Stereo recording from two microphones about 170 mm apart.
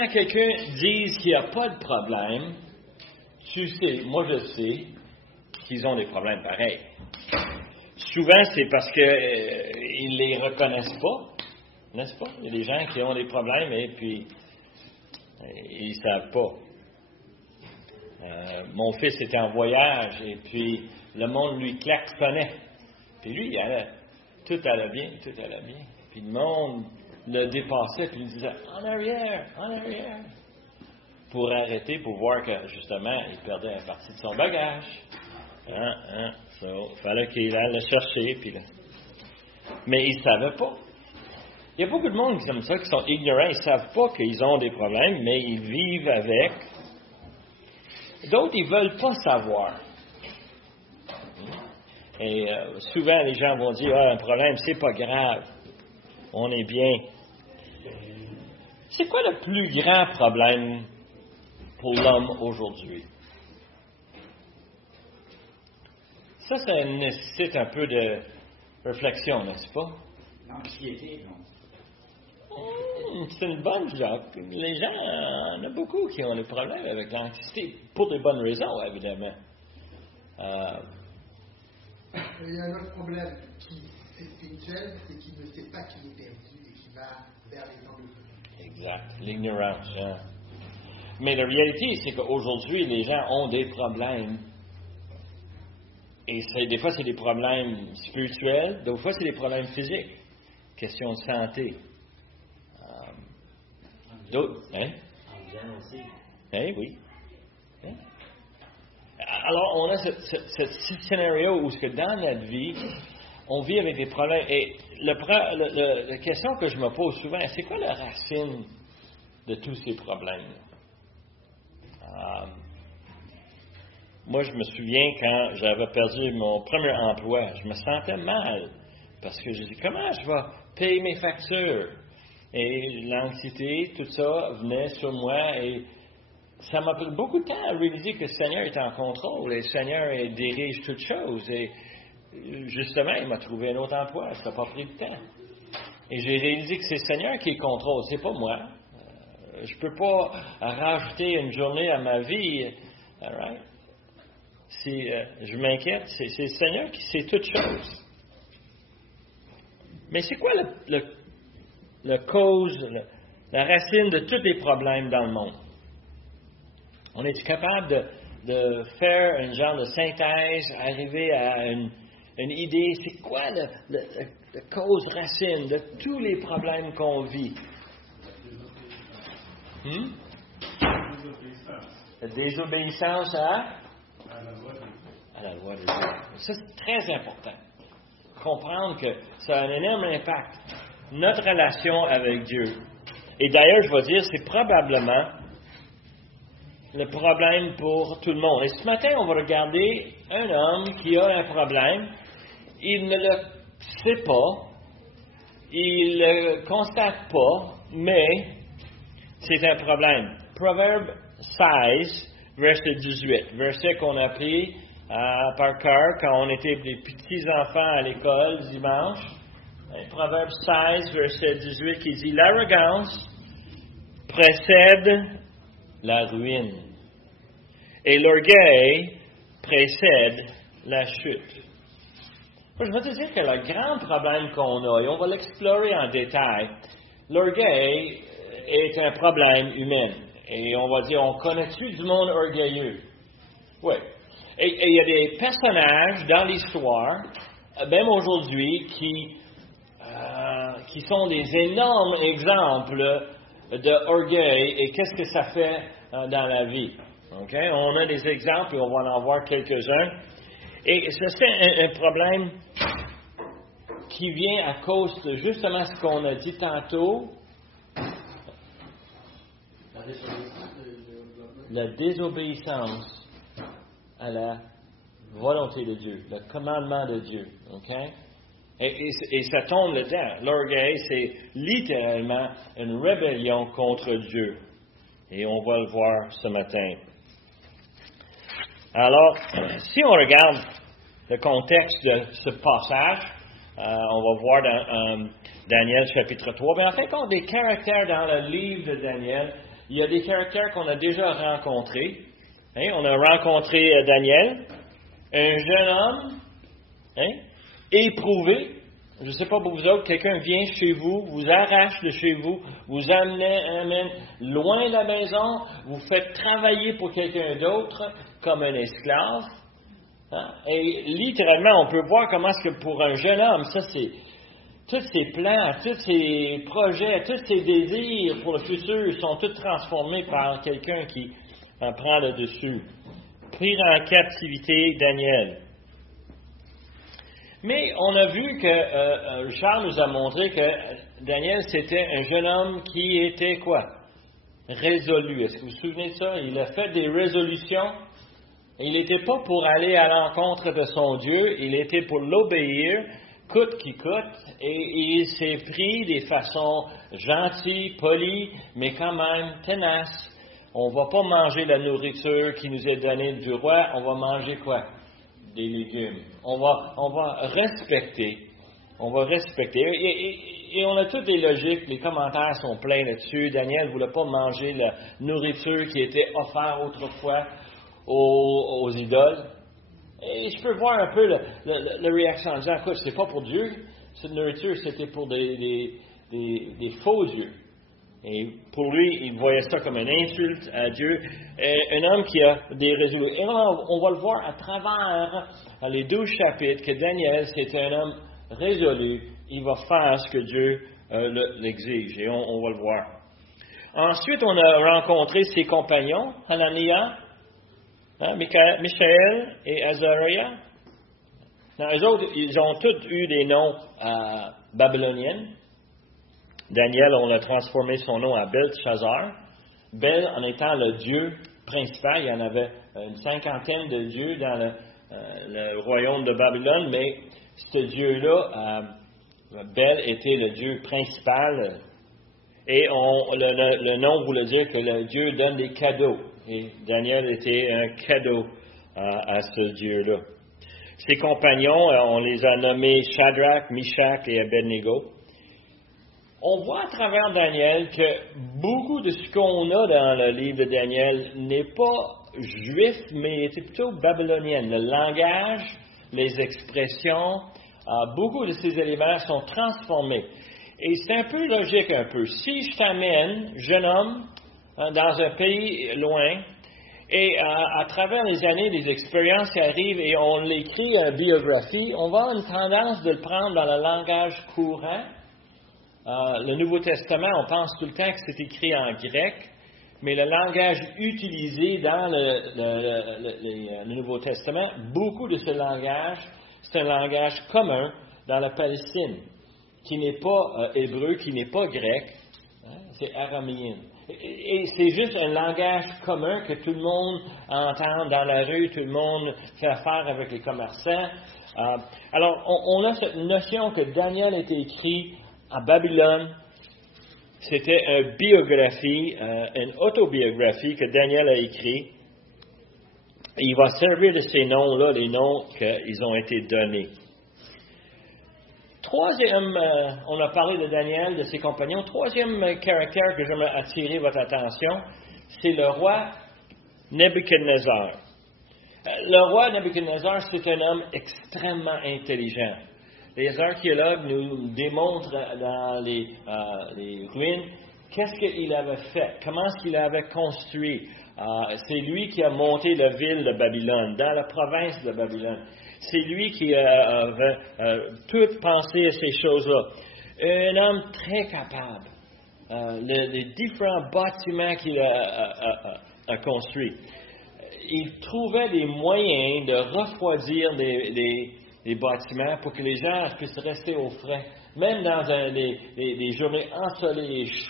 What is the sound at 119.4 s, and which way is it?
A man's voice, 40° left (ahead or behind).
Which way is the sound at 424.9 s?
50° left (ahead or behind).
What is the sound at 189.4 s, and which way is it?
A man's voice, 40° left (ahead or behind).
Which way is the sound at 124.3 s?
50° left (ahead or behind).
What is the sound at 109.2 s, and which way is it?
A man's voice, 55° left (ahead or behind).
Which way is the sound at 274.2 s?
30° left (ahead or behind).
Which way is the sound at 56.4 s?
40° left (ahead or behind).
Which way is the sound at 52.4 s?
40° left (ahead or behind).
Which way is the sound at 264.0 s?
35° left (ahead or behind).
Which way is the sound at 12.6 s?
45° left (ahead or behind).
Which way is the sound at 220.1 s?
35° left (ahead or behind).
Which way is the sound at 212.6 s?
50° left (ahead or behind).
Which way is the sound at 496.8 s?
40° left (ahead or behind).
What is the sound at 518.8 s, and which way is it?
A man's voice, 40° left (ahead or behind).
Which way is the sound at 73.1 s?
40° left (ahead or behind).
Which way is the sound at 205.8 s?
45° left (ahead or behind).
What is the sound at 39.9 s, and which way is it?
Speech, 50° left (ahead or behind).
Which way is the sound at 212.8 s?
45° left (ahead or behind).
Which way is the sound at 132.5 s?
55° left (ahead or behind).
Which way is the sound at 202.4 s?
50° left (ahead or behind).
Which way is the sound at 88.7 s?
40° left (ahead or behind).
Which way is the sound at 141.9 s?
50° left (ahead or behind).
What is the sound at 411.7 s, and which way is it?
A man's voice, 40° left (ahead or behind).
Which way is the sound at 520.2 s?
45° left (ahead or behind).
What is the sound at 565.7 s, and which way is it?
A man's voice, 45° left (ahead or behind).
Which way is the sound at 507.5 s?
45° left (ahead or behind).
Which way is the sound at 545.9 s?
50° left (ahead or behind).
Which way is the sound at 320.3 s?
35° left (ahead or behind).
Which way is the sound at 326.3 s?
40° left (ahead or behind).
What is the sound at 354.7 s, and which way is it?
A man's voice, 45° left (ahead or behind).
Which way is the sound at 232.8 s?
45° left (ahead or behind).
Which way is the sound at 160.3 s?
55° left (ahead or behind).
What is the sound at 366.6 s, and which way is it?
A man's voice, 30° left (ahead or behind).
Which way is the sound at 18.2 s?
50° left (ahead or behind).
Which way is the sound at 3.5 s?
35° left (ahead or behind).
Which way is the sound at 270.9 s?
Centre (ahead or behind).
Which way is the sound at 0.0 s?
50° left (ahead or behind).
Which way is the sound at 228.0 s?
45° left (ahead or behind).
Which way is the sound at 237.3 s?
40° left (ahead or behind).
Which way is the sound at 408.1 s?
40° left (ahead or behind).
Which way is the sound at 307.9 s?
45° left (ahead or behind).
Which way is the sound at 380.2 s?
30° left (ahead or behind).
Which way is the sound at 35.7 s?
50° left (ahead or behind).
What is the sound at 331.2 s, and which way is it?
A man's voice, 40° left (ahead or behind).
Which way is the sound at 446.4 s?
40° left (ahead or behind).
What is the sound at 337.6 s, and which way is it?
A man's voice, 50° left (ahead or behind).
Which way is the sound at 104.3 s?
40° left (ahead or behind).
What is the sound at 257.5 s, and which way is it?
A man's voice, 50° left (ahead or behind).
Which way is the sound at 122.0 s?
50° left (ahead or behind).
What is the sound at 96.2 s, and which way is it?
A man's voice, 40° left (ahead or behind).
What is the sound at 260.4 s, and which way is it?
A man's voice, 45° left (ahead or behind).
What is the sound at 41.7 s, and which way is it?
Speech, 40° left (ahead or behind).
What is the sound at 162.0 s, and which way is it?
A man's voice, 45° left (ahead or behind).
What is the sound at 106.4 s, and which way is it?
A man's voice, 45° left (ahead or behind).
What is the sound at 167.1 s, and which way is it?
A man's voice, 40° left (ahead or behind).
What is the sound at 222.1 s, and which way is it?
A man's voice, 55° left (ahead or behind).